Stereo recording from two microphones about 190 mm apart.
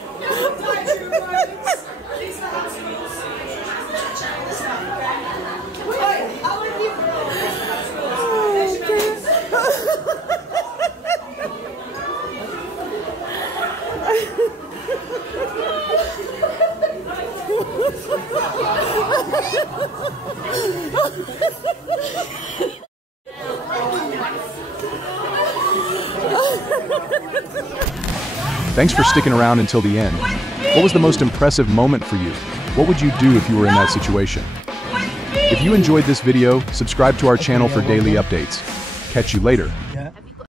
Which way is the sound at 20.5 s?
30° left (ahead or behind).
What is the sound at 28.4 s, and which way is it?
Speech, centre (ahead or behind).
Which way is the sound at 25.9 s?
25° left (ahead or behind).